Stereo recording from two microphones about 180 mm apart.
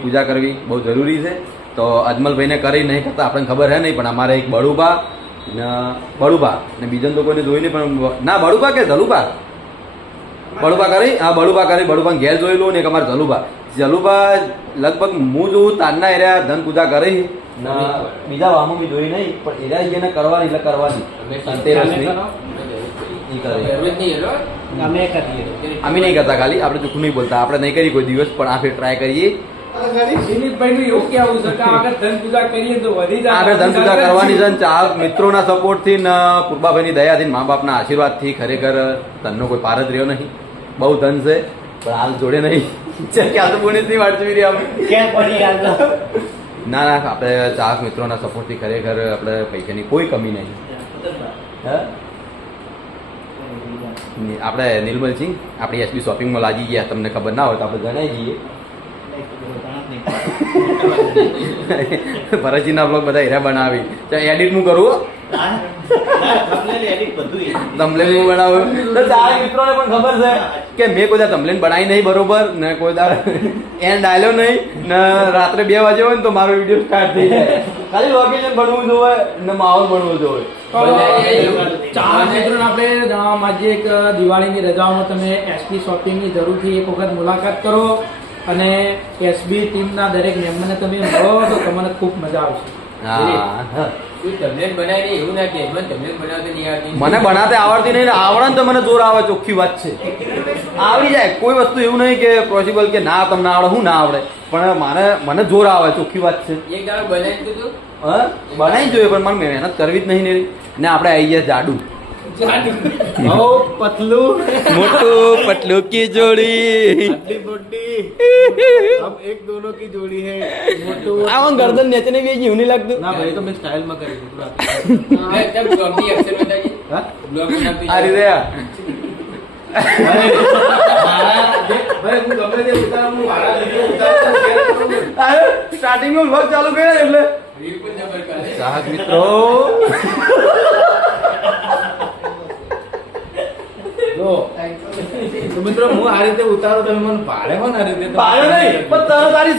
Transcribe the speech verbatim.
પૂજા કરવી બહુ જરૂરી છે. તો અજમલભાઈને કરી નહીં કરતા આપણને ખબર હે નહીં, પણ અમારે એક બળુબા ને બળુબા ને બીજાને તો કોઈને જોઈ નહીં, પણ ના બળુબા કે ધલુબા બળુબા કરી હા બળુબા કરી બળુબા ઘેર જોયેલું ને એક અમારે ધલુબા જલુબા લગભગ હું જોઉં તારના એરિયા ધન પૂજા કરી બીજા વામો બી જોઈ નહીં, પણ એરિયા જેને કરવાની એટલે કરવાની અમે નહીં કરતા. ખાલી આપણે ચોખ્ખું નહીં બોલતા, આપણે નહીં કરી કોઈ દિવસ, પણ આ ફેર ટ્રાય કરીએ. ધન પૂજા કરવાની છે. ચાર મિત્રોના સપોર્ટથી ને પૂર્બાભાઈની દયાથી મા બાપના આશીર્વાદથી ખરેખર ધનનો કોઈ પાર જ રહ્યો નહીં. બહુ ધન છે પણ હાલ જોડે નહીં. ક્યાં તો બોનસની વાટ જોઈ રહ્યા ના ના આપણે ચાર મિત્રોના સપોર્ટથી ખરેખર આપણે પૈસાની કોઈ કમી નહીં. આપણે નિર્મલસિંહ આપણી એસબી શોપિંગમાં લાગી ગયા, તમને ખબર ના હોય તો આપણે જણાવી જઈએ. ભરતજીના બ્લોગ બધા હીરા બનાવી એડિટ હું કરું તમલેન હું બનાવું તો ચાર મિત્રોને પણ ખબર છે કે મેં કોઈ તમલેન બનાવી નહીં બરોબર ને કોઈ દાર એન્ડ આલ્યો નહીં ને રાત્રે બે વાગે હોય ને તો મારો વિડીયો સ્ટાર્ટ થઈ જાય. ખાલી લોકેશન બનવું જોઈએ ને માહોલ બનવો જોઈએ. ચાર મિત્રોને આપણે જણાવવા માંગીએ એક દિવાળીની રજાઓમાં તમે એસપી શોપિંગની જરૂરથી એક વખત મુલાકાત કરો અને એસબી ટીમના દરેક મેમ્બરને તમે મળો તો તમને ખૂબ મજા આવશે. મને બનાતે આવડતી નહીં, આવડે ને તો મને જોર આવે, ચોખ્ખી વાત છે. આવડી જાય કોઈ વસ્તુ એવું નહીં કે પોસિબલ કે ના તમને આવડે, હું ના આવડે, પણ મારે મને જોર આવે, ચોખ્ખી વાત છે. એક દાડો બનાવી દીધું હા બનાવી જોઈએ, પણ મને મહેનત કરવી જ નહીં ને આપણે આવી ગયા જાડુ પતલું મોટું पतलू की जोड़ी अब एक दोनों की जोड़ी है मोटू आवन गर्दन नीचे नहीं भी नहीं लगता ना भाई तो मैं स्टाइल में करी पूरा तब ब्लॉग की अक्षर बताइए हां ब्लॉग में अरे रे भाई હું ગમે તે ઉતારું હું વાળા વિડિયો ઉતારતો શેર કરું અરે સ્ટાર્ટિંગ માં વ્લોગ ચાલુ કર્યો એટલે રીલ પર જબર કરે ચાહક મિત્રો તો મિત્રો હું આ રીતે ઉતારો તમે મને ભાડે હો ને આ રીતે ભાડે નહીં પણ તારી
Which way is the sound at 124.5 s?
5° left (ahead or behind).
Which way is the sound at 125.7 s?
10° left (ahead or behind).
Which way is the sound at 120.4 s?
5° left (ahead or behind).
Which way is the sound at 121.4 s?
30° left (ahead or behind).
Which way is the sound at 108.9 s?
Centre (ahead or behind).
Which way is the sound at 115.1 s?
Centre (ahead or behind).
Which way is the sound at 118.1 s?
5° left (ahead or behind).